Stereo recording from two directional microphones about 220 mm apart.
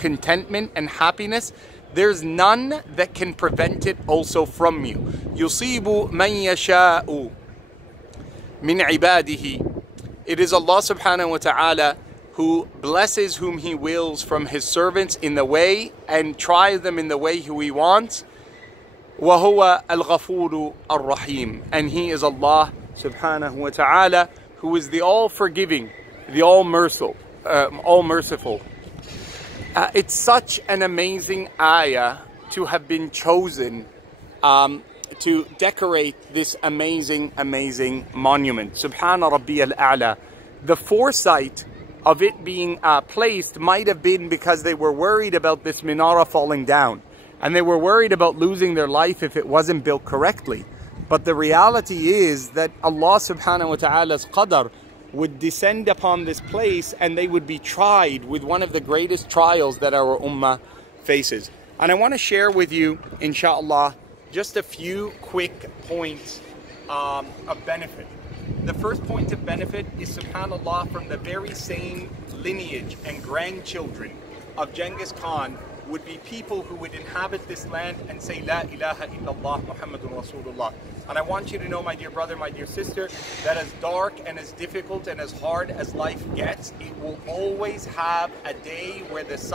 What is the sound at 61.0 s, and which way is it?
Speech, 40° right (ahead or behind).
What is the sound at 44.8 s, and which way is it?
Speech, 10° right (ahead or behind).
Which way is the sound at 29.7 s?
10° right (ahead or behind).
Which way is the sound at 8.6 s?
Centre (ahead or behind).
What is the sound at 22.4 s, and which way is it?
Speech, 5° right (ahead or behind).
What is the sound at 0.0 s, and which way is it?
Speech, 5° right (ahead or behind).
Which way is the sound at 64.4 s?
Centre (ahead or behind).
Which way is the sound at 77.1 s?
5° right (ahead or behind).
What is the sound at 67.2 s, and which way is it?
A man's voice, 5° right (ahead or behind).